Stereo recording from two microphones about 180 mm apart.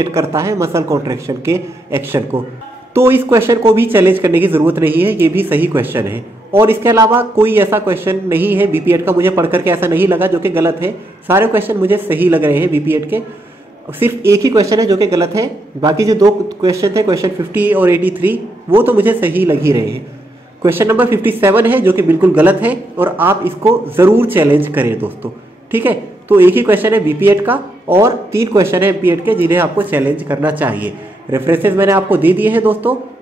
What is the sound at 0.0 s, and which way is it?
Speech, 15° right (ahead or behind).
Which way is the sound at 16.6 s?
15° right (ahead or behind).